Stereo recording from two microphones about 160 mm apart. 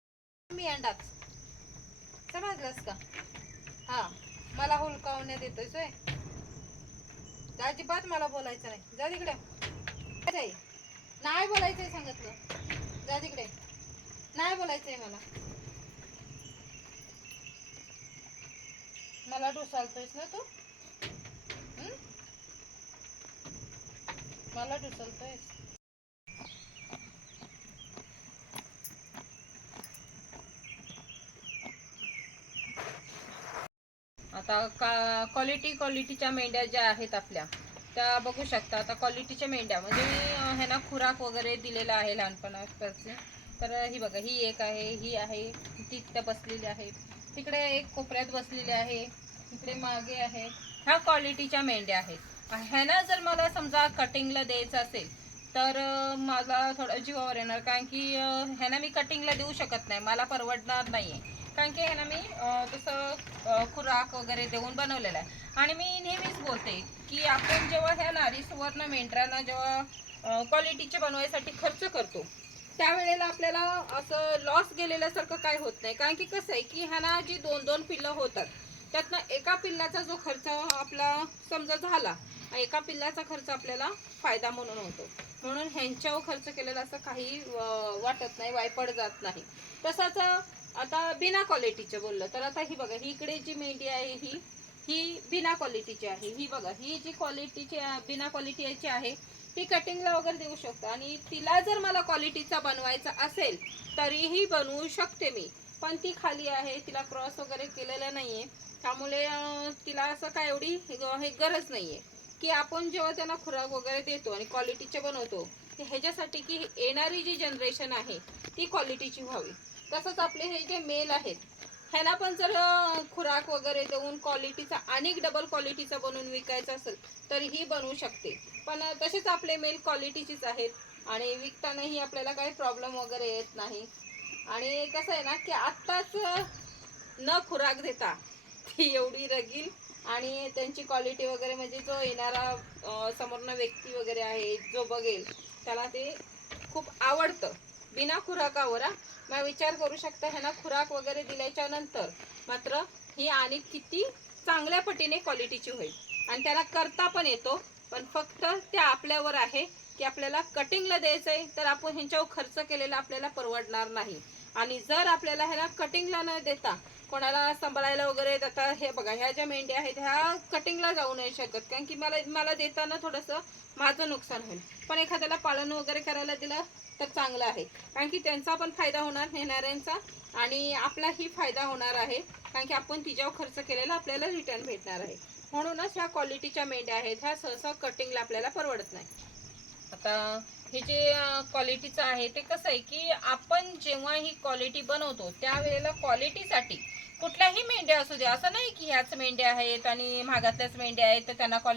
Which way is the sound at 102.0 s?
10° left (ahead or behind).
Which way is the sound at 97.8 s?
5° left (ahead or behind).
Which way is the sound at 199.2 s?
10° left (ahead or behind).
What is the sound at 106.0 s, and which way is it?
Speech, 45° left (ahead or behind).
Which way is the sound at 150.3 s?
5° left (ahead or behind).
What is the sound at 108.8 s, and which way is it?
Speech, 10° left (ahead or behind).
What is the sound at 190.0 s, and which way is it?
Speech, 15° left (ahead or behind).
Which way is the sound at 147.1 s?
10° left (ahead or behind).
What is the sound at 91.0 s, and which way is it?
Speech, 5° left (ahead or behind).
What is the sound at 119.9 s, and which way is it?
Speech, 10° left (ahead or behind).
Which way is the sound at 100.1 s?
35° left (ahead or behind).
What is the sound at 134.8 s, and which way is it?
Speech, 10° left (ahead or behind).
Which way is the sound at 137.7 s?
50° left (ahead or behind).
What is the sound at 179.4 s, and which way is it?
Speech, 15° left (ahead or behind).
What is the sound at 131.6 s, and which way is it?
Speech, 10° left (ahead or behind).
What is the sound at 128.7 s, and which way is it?
Speech, 15° left (ahead or behind).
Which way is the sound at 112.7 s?
10° left (ahead or behind).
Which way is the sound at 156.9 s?
15° left (ahead or behind).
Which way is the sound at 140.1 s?
10° left (ahead or behind).